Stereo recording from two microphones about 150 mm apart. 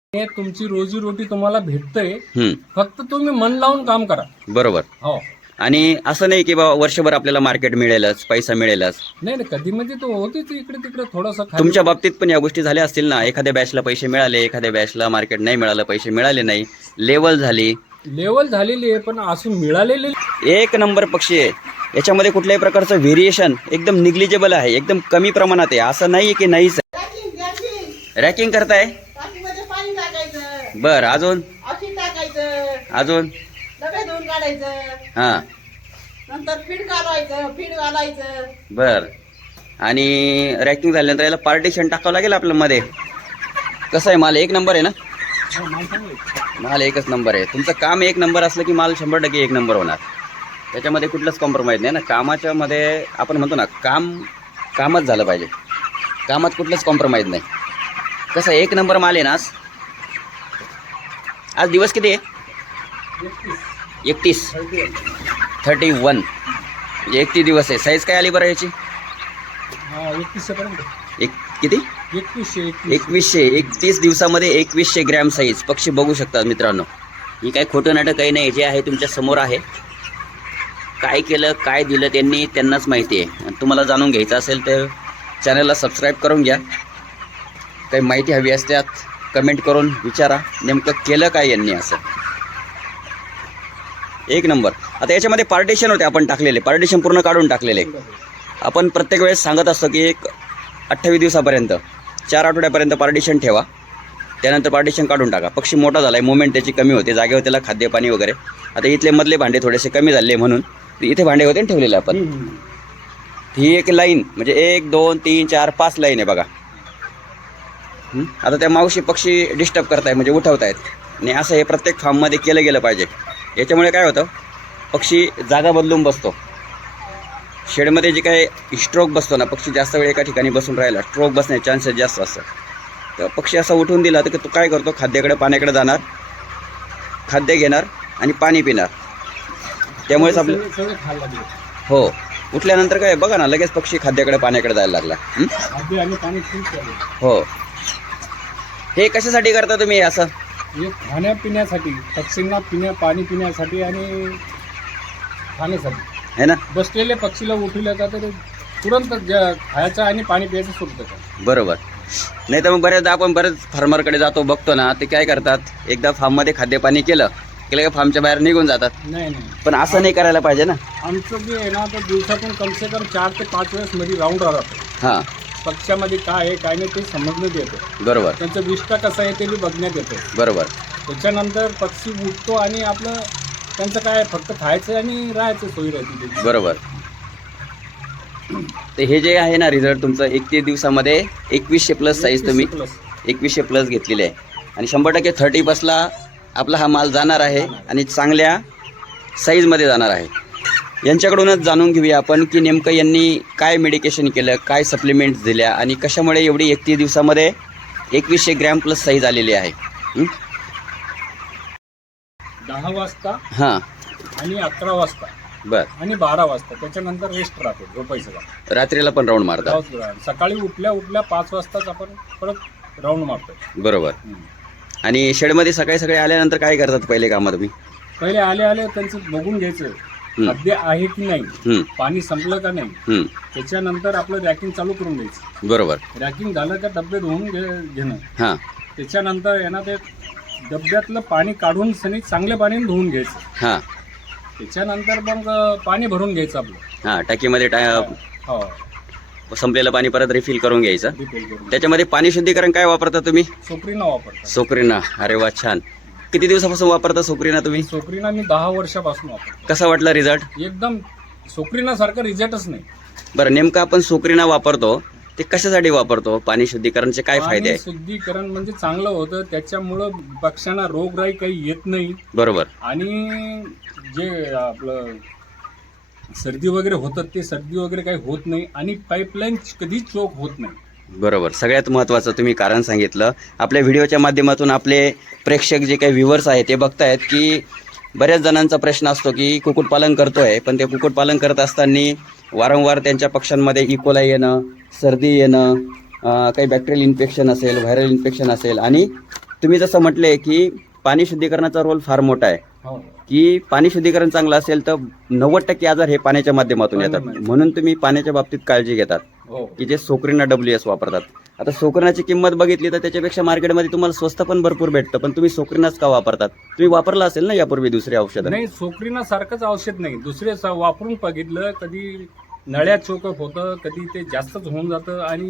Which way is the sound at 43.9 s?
Centre (ahead or behind).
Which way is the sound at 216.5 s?
45° right (ahead or behind).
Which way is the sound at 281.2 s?
Centre (ahead or behind).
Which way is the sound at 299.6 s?
15° left (ahead or behind).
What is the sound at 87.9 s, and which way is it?
Speech, 5° right (ahead or behind).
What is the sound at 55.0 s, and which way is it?
Speech, centre (ahead or behind).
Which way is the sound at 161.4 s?
20° right (ahead or behind).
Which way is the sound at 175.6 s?
40° right (ahead or behind).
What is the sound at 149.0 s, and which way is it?
Speech, centre (ahead or behind).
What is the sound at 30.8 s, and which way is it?
Speech, centre (ahead or behind).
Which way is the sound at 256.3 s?
10° left (ahead or behind).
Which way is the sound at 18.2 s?
40° right (ahead or behind).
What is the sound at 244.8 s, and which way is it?
Speech, 15° right (ahead or behind).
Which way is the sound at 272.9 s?
55° right (ahead or behind).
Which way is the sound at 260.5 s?
40° right (ahead or behind).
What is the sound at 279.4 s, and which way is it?
Speech, 45° right (ahead or behind).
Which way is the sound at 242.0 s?
55° right (ahead or behind).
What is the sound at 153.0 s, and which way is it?
Speech, 50° left (ahead or behind).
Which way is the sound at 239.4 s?
40° right (ahead or behind).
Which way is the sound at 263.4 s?
10° left (ahead or behind).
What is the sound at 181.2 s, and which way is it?
Speech, 40° right (ahead or behind).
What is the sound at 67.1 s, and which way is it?
Fowl, 10° right (ahead or behind).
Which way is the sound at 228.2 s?
35° right (ahead or behind).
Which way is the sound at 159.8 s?
35° right (ahead or behind).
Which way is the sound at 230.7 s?
40° right (ahead or behind).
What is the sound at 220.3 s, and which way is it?
Speech, 45° right (ahead or behind).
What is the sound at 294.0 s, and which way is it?
Speech, 15° left (ahead or behind).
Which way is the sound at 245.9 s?
40° right (ahead or behind).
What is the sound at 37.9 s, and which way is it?
Speech, 5° right (ahead or behind).